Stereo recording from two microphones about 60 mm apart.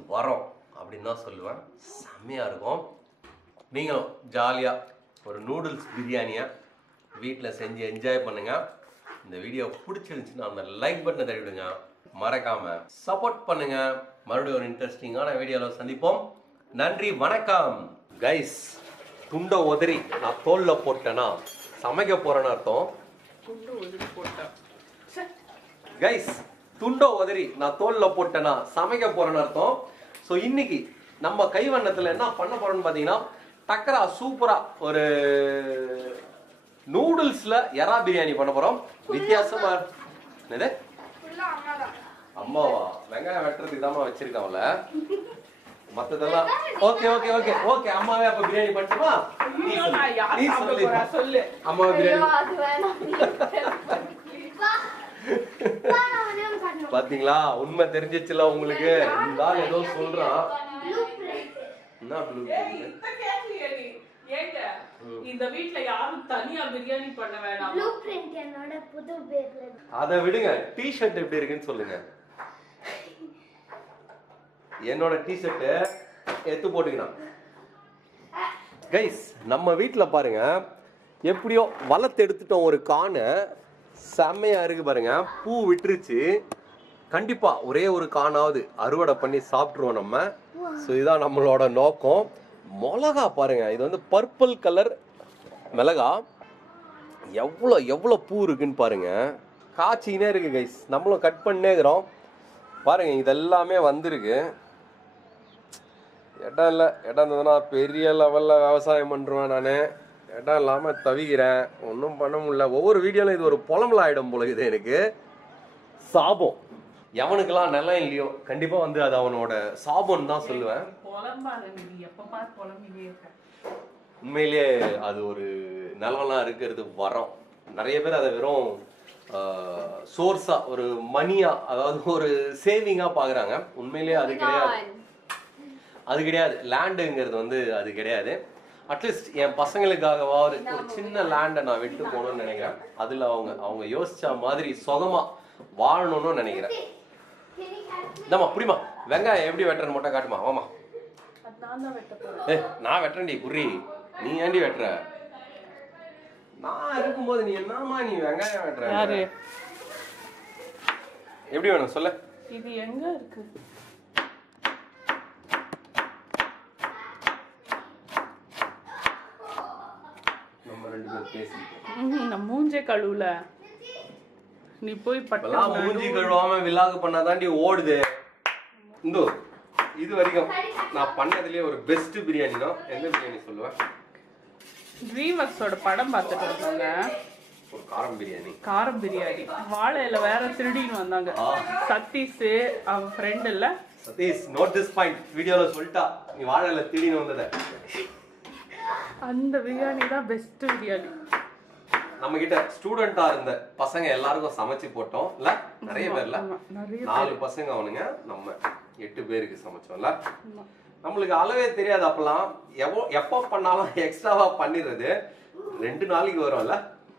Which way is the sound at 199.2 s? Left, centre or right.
Centre.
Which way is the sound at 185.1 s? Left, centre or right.
Centre.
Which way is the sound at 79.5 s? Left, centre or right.
Right.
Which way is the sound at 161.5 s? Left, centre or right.
Centre.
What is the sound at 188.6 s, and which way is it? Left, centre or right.
Speech, centre.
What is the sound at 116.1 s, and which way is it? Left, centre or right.
A man's voice, left.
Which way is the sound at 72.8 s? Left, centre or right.
Centre.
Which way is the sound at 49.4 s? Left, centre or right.
Right.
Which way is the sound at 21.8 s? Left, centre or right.
Centre.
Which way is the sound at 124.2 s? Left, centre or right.
Centre.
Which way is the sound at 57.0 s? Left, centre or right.
Centre.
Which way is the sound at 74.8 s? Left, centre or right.
Centre.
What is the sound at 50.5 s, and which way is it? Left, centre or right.
A man's voice, centre.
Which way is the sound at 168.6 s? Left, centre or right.
Centre.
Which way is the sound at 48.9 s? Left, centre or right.
Centre.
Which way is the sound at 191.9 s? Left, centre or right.
Right.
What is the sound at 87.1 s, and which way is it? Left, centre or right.
Speech, centre.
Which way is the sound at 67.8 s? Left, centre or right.
Centre.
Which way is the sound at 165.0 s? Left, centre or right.
Centre.